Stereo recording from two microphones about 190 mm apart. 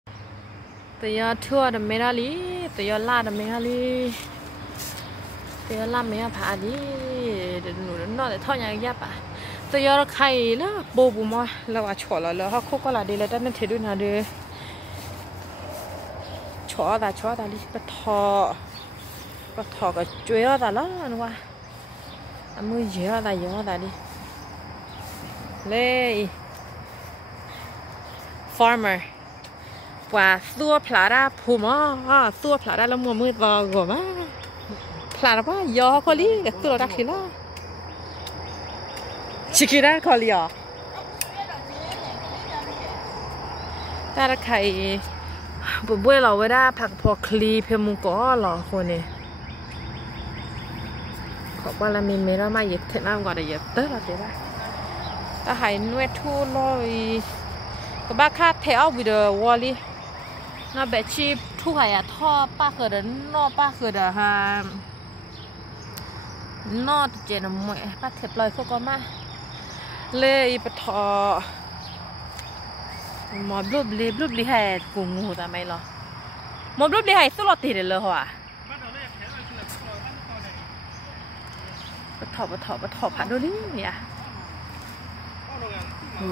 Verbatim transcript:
Tôi thua đầm mê ra lý, tôi la đầm mê ra lý, tôi la mê phá đi, để nụ nó để thôi nhà giáp à. Tôi nó khai là bố bố mà là vào chó là là họ không có là đi là đã nên thấy đôi nào đi. Chó ta chó ta đi bắt thọ, bắt thọ cái chuối đó ta lắm anh qua, anh mới dễ ta dễ ta đi. Lê, farmer. Và xua phá ra phù mà à xua phá ra là mùa mưa vào gồm á phá ra quá gió khó lý cái xua đặc khí đó chỉ kia đó khó lý à ta đã khai buổi buổiเราเวลาผักพอคลีเพียงมุกก็หล่อคนเนี่ยขอบว่าเรามีเมล่ามาเยอะเท่านั้นก็ได้เยอะเต้ละเดี๋ยวตาหายนวดทูลอยก็บ้าค่าเทเอาวิดีโอวอลลี่nó bé chi thu hải à thọ ba khờ đó nó ba khờ đó ha nó chỉ là mọi ba thiệp lời không có mà lê bắt thọ mà blub li blub li hay cùng ngủ ta mày lo mà blub li hay số lọt thì để lừa hả bắt thọ bắt thọ bắt thọ phản đối đi nhỉ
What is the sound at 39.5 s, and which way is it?
Speech, centre (ahead or behind).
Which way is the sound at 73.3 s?
5° left (ahead or behind).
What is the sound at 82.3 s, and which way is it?
Speech, 10° left (ahead or behind).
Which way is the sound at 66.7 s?
15° right (ahead or behind).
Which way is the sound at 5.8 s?
Centre (ahead or behind).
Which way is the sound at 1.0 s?
5° left (ahead or behind).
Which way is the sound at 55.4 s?
Centre (ahead or behind).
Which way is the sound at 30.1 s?
5° left (ahead or behind).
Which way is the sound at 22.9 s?
10° right (ahead or behind).